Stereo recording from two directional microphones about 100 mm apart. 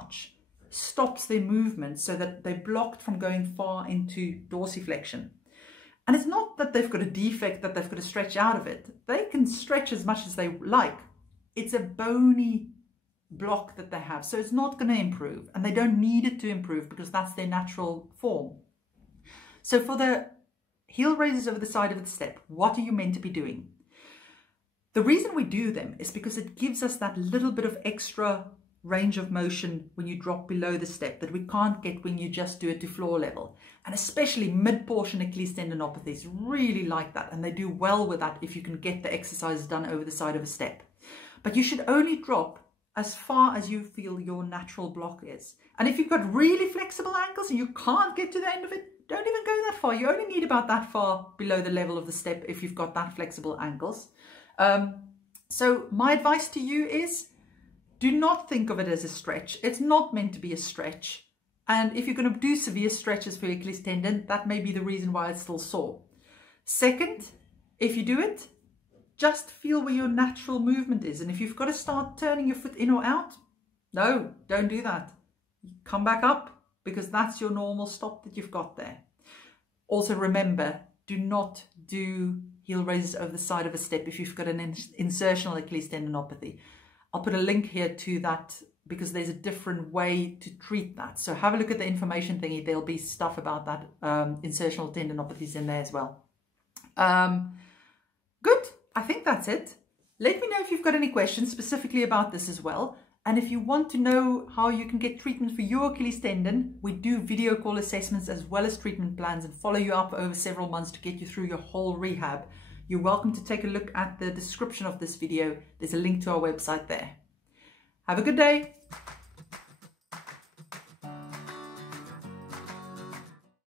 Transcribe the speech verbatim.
stops their movement so that they're blocked from going far into dorsiflexion. And it's not that they've got a defect that they've got to stretch out of it. They can stretch as much as they like. It's a bony block that they have, so it's not going to improve, and they don't need it to improve because that's their natural form. So for the heel raises over the side of the step, what are you meant to be doing? The reason we do them is because it gives us that little bit of extra range of motion when you drop below the step that we can't get when you just do it to floor level. And especially mid-portion Achilles tendinopathies really like that, and they do well with that if you can get the exercises done over the side of a step. But you should only drop as far as you feel your natural block is. And if you've got really flexible ankles and you can't get to the end of it, don't even go that far. You only need about that far below the level of the step if you've got that flexible ankles. Um, so my advice to you is, do not think of it as a stretch. It's not meant to be a stretch. And if you're going to do severe stretches for your Achilles tendon, that may be the reason why it's still sore. Second, if you do it, just feel where your natural movement is. And if you've got to start turning your foot in or out, no, don't do that. Come back up, because that's your normal stop that you've got there. Also remember, do not do heel raises over the side of a step if you've got an insertional Achilles tendinopathy. I'll put a link here to that because there's a different way to treat that. So have a look at the information thingy. There'll be stuff about that, um, insertional tendinopathies in there as well. Um, good. I think that's it. Let me know if you've got any questions specifically about this as well. And if you want to know how you can get treatment for your Achilles tendon, we do video call assessments as well as treatment plans and follow you up over several months to get you through your whole rehab. You're welcome to take a look at the description of this video. There's a link to our website there. Have a good day.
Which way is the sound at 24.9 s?
15° left (ahead or behind).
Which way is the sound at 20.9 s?
10° left (ahead or behind).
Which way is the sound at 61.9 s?
20° left (ahead or behind).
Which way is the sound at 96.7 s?
10° left (ahead or behind).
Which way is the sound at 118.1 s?
20° left (ahead or behind).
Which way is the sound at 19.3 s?
15° left (ahead or behind).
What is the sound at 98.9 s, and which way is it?
Speech, 15° left (ahead or behind).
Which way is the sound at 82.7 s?
20° left (ahead or behind).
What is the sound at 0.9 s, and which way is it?
Speech, 20° left (ahead or behind).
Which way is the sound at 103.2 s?
20° left (ahead or behind).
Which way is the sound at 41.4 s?
20° left (ahead or behind).